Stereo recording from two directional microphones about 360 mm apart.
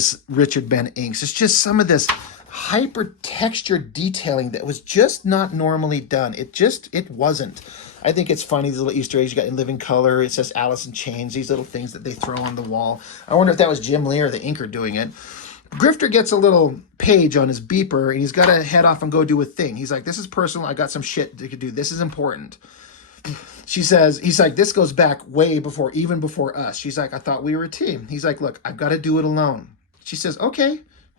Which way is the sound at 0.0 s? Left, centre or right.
Left.